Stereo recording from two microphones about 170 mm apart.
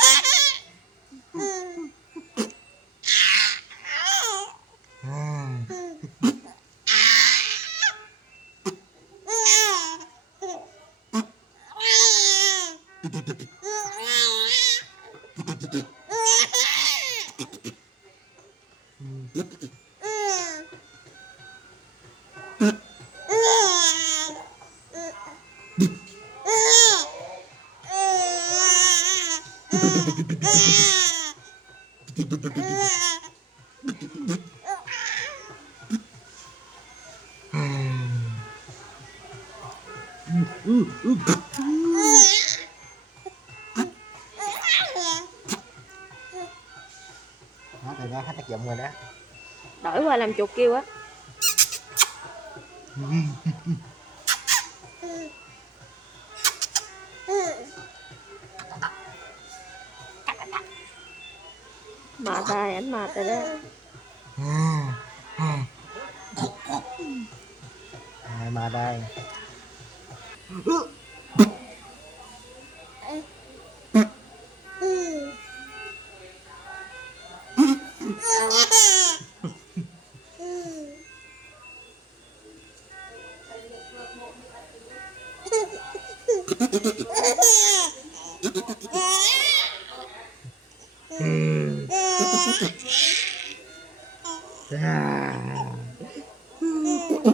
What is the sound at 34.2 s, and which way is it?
Cat, 15° right (ahead or behind).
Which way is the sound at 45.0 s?
20° right (ahead or behind).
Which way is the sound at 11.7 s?
20° right (ahead or behind).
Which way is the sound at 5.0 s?
5° right (ahead or behind).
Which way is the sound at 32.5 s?
20° right (ahead or behind).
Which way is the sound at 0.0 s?
15° right (ahead or behind).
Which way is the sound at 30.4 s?
15° right (ahead or behind).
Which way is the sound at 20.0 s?
20° right (ahead or behind).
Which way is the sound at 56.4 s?
20° right (ahead or behind).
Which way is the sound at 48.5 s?
5° left (ahead or behind).